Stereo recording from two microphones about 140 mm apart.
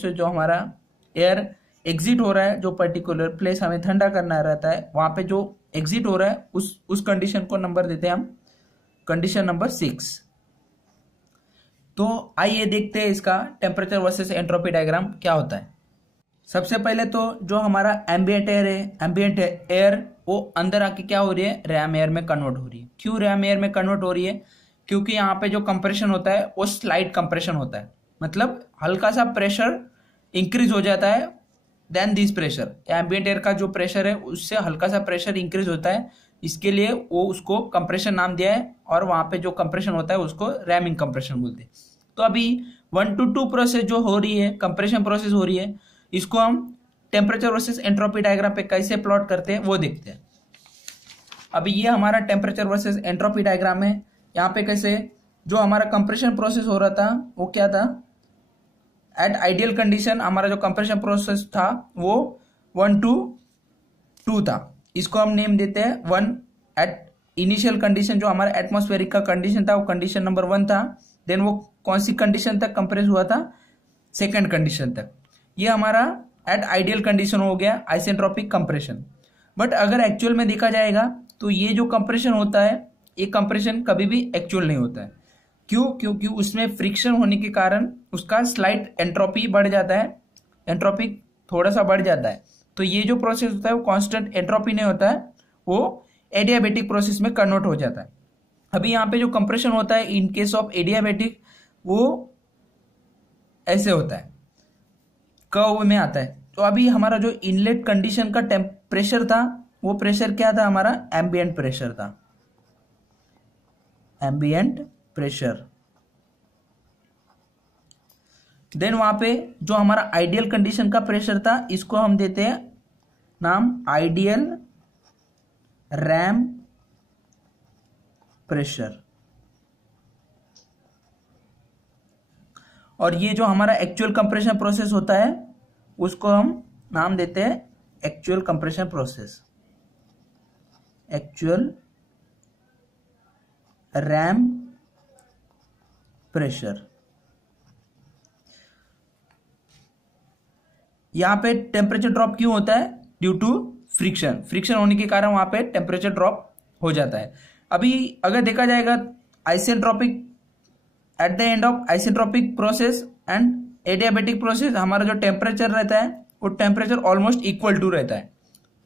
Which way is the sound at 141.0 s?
20° right (ahead or behind).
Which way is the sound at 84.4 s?
10° right (ahead or behind).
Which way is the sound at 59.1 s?
25° right (ahead or behind).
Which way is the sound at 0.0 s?
10° right (ahead or behind).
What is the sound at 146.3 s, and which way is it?
Speech, 20° right (ahead or behind).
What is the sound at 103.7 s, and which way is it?
Speech, 15° right (ahead or behind).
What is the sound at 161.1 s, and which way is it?
Speech, 15° right (ahead or behind).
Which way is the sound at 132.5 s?
20° right (ahead or behind).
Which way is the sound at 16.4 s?
15° right (ahead or behind).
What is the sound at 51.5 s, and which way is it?
Speech, 10° right (ahead or behind).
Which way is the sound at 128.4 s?
20° right (ahead or behind).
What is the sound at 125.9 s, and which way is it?
Speech, 20° right (ahead or behind).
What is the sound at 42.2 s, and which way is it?
Speech, centre (ahead or behind).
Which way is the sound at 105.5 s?
15° right (ahead or behind).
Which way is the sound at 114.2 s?
15° right (ahead or behind).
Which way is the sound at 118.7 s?
15° right (ahead or behind).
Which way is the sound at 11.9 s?
15° right (ahead or behind).